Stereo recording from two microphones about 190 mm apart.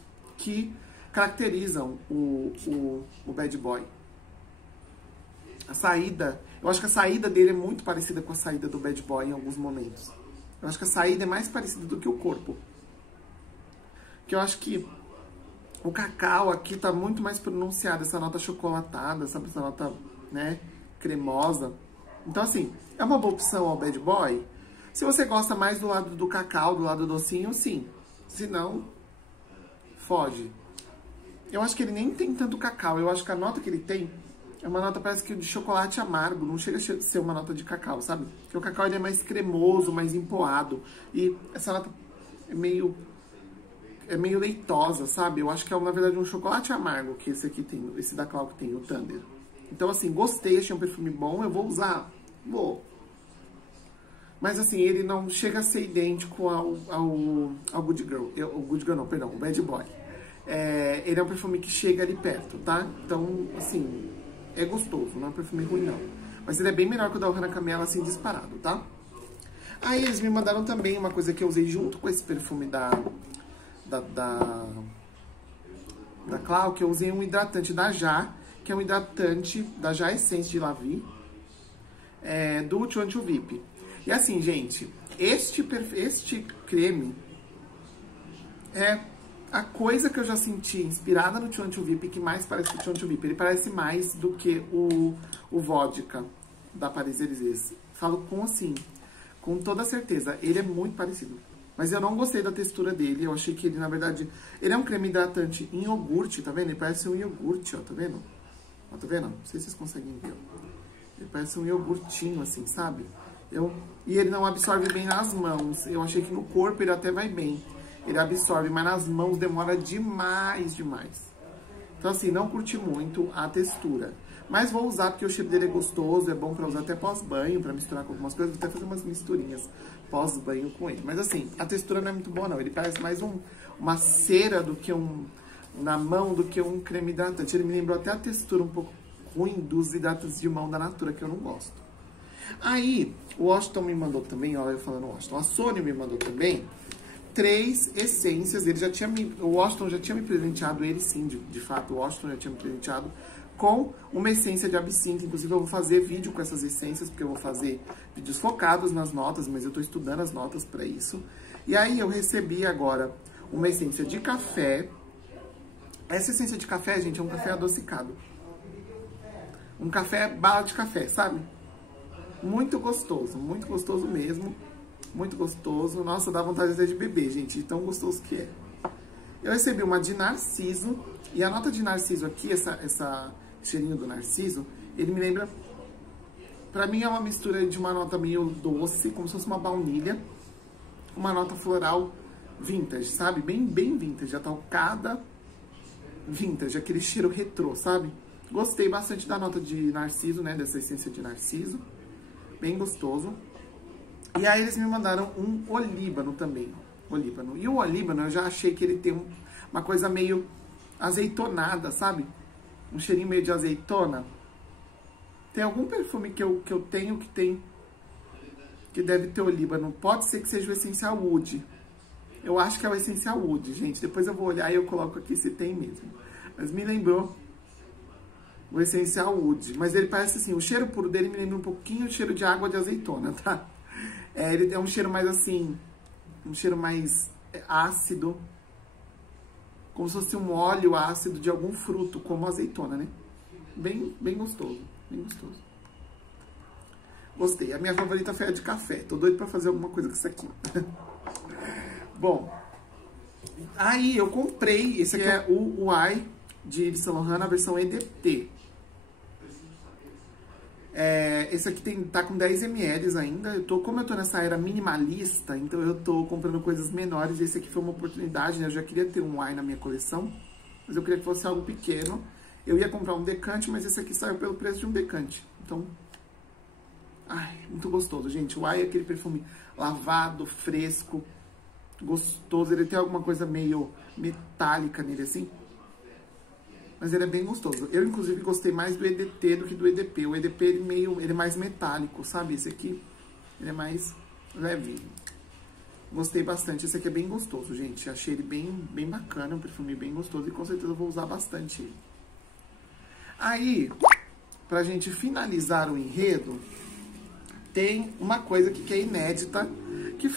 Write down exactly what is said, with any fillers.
que caracterizam o, o, o bad boy. A saída, eu acho que a saída dele é muito parecida com a saída do bad boy em alguns momentos. Eu acho que a saída é mais parecida do que o corpo. Que eu acho que o cacau aqui tá muito mais pronunciado, essa nota chocolatada, sabe? Essa nota, né, cremosa. Então, assim, é uma boa opção ao bad boy. Se você gosta mais do lado do cacau, do lado docinho, sim. Se não, foge. Eu acho que ele nem tem tanto cacau. Eu acho que a nota que ele tem é uma nota, parece que de chocolate amargo. Não chega a ser uma nota de cacau, sabe? Porque o cacau ele é mais cremoso, mais empoado. E essa nota é meio... é meio leitosa, sabe? Eu acho que é, na verdade, um chocolate amargo que esse aqui tem, esse da Clau que tem, o Thunder. Então, assim, gostei, achei um perfume bom, eu vou usar? Vou. Mas, assim, ele não chega a ser idêntico ao, ao, ao Good Girl. Eu, o Good Girl não, perdão, o Bad Boy. É, ele é um perfume que chega ali perto, tá? Então, assim, é gostoso, não é um perfume ruim, não. Mas ele é bem melhor que o da Ohana Camela, assim, disparado, tá? Aí, eles me mandaram também uma coisa que eu usei junto com esse perfume da... Da, da, da Clau, que eu usei um hidratante da Já, que é um hidratante da Já Essence de La Vie, é, do Chuan Chu V I P. E assim, gente, este, este creme é a coisa que eu já senti inspirada no Chuan Chu V I P, que mais parece com o Chuan Chu V I P. Ele parece mais do que o, o vodka da Paris-Élysées. Falo com, assim, com toda certeza, ele é muito parecido. Mas eu não gostei da textura dele, eu achei que ele, na verdade, ele é um creme hidratante em iogurte, tá vendo? Ele parece um iogurte, ó, tá vendo? Ó, tá vendo? Não sei se vocês conseguem ver, ó. Ele parece um iogurtinho, assim, sabe? Eu, e ele não absorve bem nas mãos. Eu achei que no corpo ele até vai bem. Ele absorve, mas nas mãos demora demais, demais. Então, assim, não curti muito a textura. Mas vou usar porque o cheiro dele é gostoso, é bom pra usar até pós-banho, pra misturar com algumas coisas. Vou até fazer umas misturinhas pós-banho com ele. Mas assim, a textura não é muito boa, não. Ele parece mais um, uma cera do que um... na mão do que um creme hidratante. Ele me lembrou até a textura um pouco ruim dos hidratantes de mão da Natura, que eu não gosto. Aí, o Washington me mandou também, ó, eu falando Washington, a Sônia me mandou também três essências. Ele já tinha me... O Washington já tinha me presenteado, ele sim, de, de fato, o Washington já tinha me presenteado com uma essência de absinto. Inclusive eu vou fazer vídeo com essas essências, porque eu vou fazer vídeos focados nas notas, mas eu tô estudando as notas pra isso. E aí eu recebi agora uma essência de café Essa essência de café, gente, é um café adocicado. Um café bala de café, sabe? Muito gostoso, muito gostoso mesmo. Muito gostoso. Nossa, dá vontade até de beber, gente, de tão gostoso que é. Eu recebi uma de Narciso. E a nota de Narciso aqui, essa, essa cheirinho do Narciso, ele me lembra... Pra mim é uma mistura de uma nota meio doce, como se fosse uma baunilha. Uma nota floral vintage, sabe? Bem, bem vintage, atalcada vintage, aquele cheiro retrô, sabe? Gostei bastante da nota de Narciso, né? Dessa essência de Narciso. Bem gostoso. E aí eles me mandaram um olíbano também, ó. Olíbano. E o olíbano eu já achei que ele tem um, uma coisa meio azeitonada, sabe? Um cheirinho meio de azeitona. Tem algum perfume que eu, que eu tenho que tem... que deve ter olíbano. Pode ser que seja o Essencial Wood. Eu acho que é o Essencial Wood, gente. Depois eu vou olhar e eu coloco aqui se tem mesmo. Mas me lembrou o Essencial Wood. Mas ele parece assim, o cheiro puro dele me lembra um pouquinho o cheiro de água de azeitona, tá? É, ele é um cheiro mais assim, um cheiro mais ácido. Como se fosse um óleo ácido de algum fruto, como azeitona, né? Bem, bem gostoso, bem gostoso. Gostei. A minha favorita foi a de café. Tô doido pra fazer alguma coisa com isso aqui. Bom, aí eu comprei, esse aqui é o Uai de Yves Saint Laurent na versão E D T. É, esse aqui tem, tá com dez mililitros ainda. Eu tô, como eu tô nessa era minimalista, então eu tô comprando coisas menores. Esse aqui foi uma oportunidade, né? Eu já queria ter um Uai na minha coleção, mas eu queria que fosse algo pequeno. Eu ia comprar um decante, mas esse aqui saiu pelo preço de um decante. Então... ai, muito gostoso, gente. O Uai é aquele perfume lavado, fresco, gostoso. Ele tem alguma coisa meio metálica nele, assim. Mas ele é bem gostoso. Eu, inclusive, gostei mais do E D T do que do E D P. O E D P, ele, meio, ele é mais metálico, sabe? Esse aqui, ele é mais levinho. Gostei bastante. Esse aqui é bem gostoso, gente. Achei ele bem, bem bacana, um perfume bem gostoso. E, com certeza, eu vou usar bastante ele. Aí, pra gente finalizar o enredo... tem uma coisa aqui que é inédita, que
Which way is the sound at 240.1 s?
10° right (ahead or behind).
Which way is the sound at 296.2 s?
10° right (ahead or behind).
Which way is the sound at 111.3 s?
15° right (ahead or behind).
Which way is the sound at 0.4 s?
10° right (ahead or behind).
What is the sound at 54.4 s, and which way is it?
Speech, 10° right (ahead or behind).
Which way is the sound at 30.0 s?
10° right (ahead or behind).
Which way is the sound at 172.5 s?
10° right (ahead or behind).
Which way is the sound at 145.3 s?
25° right (ahead or behind).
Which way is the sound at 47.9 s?
10° right (ahead or behind).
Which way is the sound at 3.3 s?
15° right (ahead or behind).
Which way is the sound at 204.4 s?
15° right (ahead or behind).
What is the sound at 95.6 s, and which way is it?
Speech, 10° right (ahead or behind).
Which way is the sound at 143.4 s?
20° right (ahead or behind).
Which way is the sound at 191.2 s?
10° right (ahead or behind).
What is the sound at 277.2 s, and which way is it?
A woman's voice, 10° right (ahead or behind).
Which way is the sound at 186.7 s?
10° right (ahead or behind).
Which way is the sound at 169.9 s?
10° right (ahead or behind).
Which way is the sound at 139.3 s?
15° right (ahead or behind).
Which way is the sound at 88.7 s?
10° right (ahead or behind).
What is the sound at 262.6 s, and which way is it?
A woman's voice, 15° right (ahead or behind).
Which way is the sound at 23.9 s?
15° right (ahead or behind).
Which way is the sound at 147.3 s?
15° right (ahead or behind).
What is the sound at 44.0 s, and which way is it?
Speech, 10° right (ahead or behind).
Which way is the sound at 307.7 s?
25° right (ahead or behind).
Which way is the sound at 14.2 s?
5° right (ahead or behind).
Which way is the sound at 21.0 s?
10° right (ahead or behind).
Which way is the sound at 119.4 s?
10° right (ahead or behind).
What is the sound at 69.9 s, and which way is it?
Speech, 15° right (ahead or behind).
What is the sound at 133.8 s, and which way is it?
Speech, 5° right (ahead or behind).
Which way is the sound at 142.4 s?
25° right (ahead or behind).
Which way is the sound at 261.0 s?
10° right (ahead or behind).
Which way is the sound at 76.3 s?
10° right (ahead or behind).